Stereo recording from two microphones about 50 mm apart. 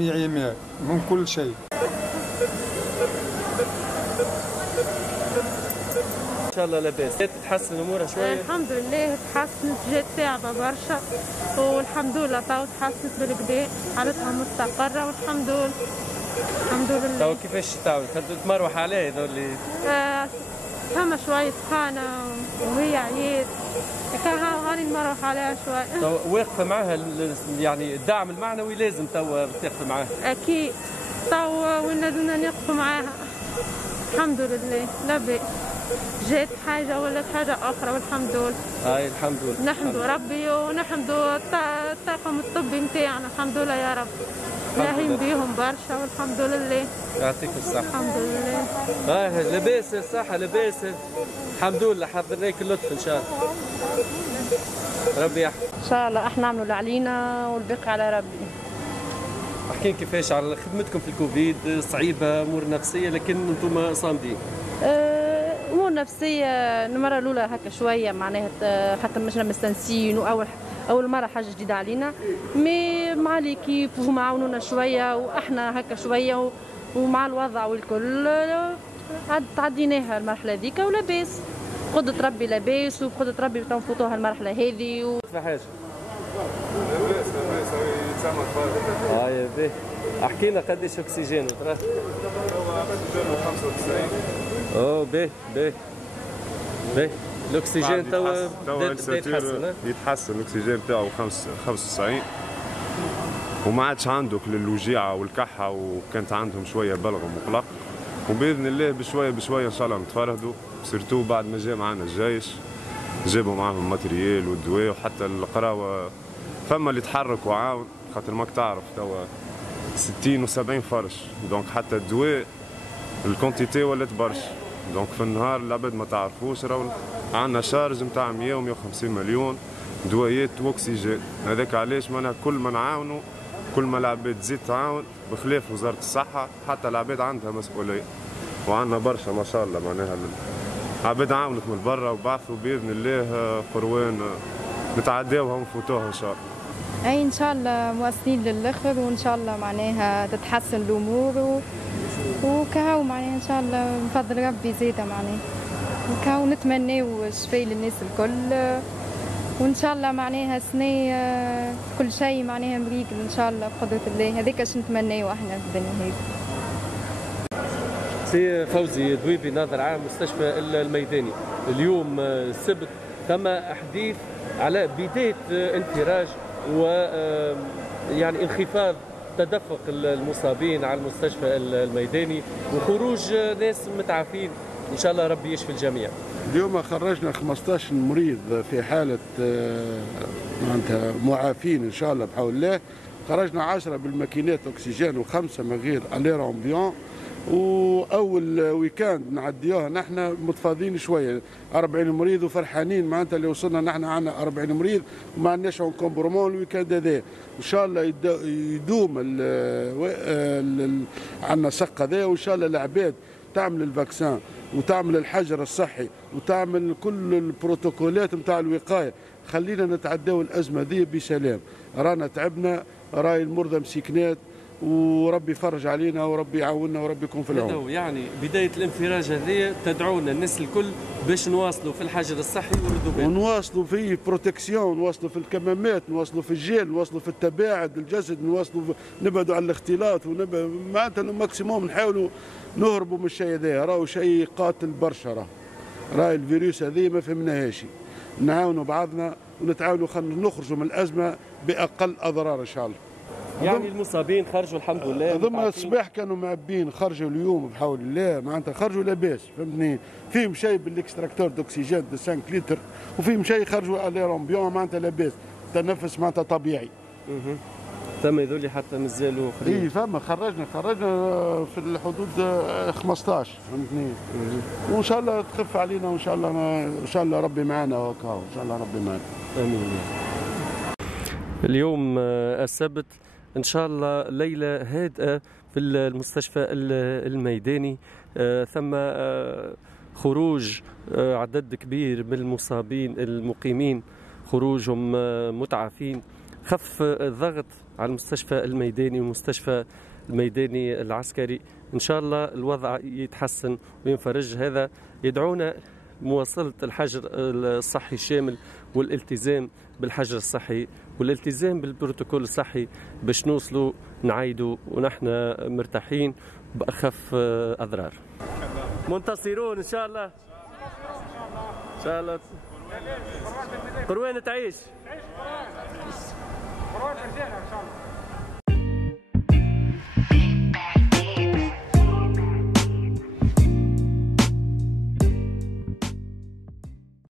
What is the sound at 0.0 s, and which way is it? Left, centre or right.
Speech, centre.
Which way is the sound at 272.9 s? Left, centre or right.
Centre.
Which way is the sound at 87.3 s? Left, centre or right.
Centre.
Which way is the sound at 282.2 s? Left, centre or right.
Right.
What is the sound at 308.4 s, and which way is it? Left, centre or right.
Speech, centre.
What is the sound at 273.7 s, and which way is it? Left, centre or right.
Speech, centre.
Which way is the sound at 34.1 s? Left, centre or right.
Centre.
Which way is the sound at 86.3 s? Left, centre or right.
Centre.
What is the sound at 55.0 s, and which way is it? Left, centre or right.
Speech, centre.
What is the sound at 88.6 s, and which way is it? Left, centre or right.
Speech, centre.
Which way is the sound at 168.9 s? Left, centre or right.
Right.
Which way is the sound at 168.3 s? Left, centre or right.
Left.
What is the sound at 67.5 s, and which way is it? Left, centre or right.
Speech, centre.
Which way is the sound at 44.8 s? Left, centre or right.
Centre.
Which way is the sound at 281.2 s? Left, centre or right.
Right.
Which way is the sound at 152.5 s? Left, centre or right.
Centre.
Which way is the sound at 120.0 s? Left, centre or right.
Centre.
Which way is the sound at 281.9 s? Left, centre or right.
Centre.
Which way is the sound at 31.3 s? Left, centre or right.
Centre.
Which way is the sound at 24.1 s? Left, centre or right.
Centre.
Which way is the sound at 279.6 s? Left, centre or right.
Centre.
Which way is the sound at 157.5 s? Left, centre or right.
Centre.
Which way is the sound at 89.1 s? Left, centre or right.
Left.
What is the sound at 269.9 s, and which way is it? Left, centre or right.
Speech, centre.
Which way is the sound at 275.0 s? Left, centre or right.
Centre.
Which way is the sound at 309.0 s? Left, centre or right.
Right.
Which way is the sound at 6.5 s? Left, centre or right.
Right.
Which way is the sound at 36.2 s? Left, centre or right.
Centre.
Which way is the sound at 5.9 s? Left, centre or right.
Centre.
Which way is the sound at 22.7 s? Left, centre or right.
Centre.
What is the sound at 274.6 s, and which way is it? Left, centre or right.
Speech, centre.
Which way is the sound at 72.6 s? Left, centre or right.
Centre.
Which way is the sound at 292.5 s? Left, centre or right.
Right.